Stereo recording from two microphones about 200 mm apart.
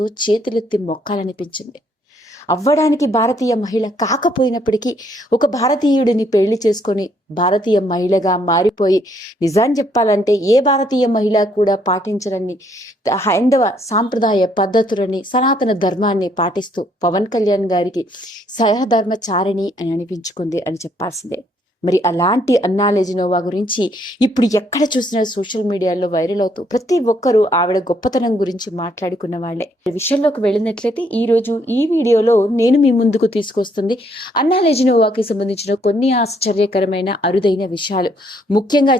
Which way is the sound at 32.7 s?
30° left (ahead or behind).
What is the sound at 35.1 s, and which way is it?
Speech, 30° left (ahead or behind).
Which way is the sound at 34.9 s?
55° left (ahead or behind).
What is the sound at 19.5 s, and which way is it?
Speech, 20° left (ahead or behind).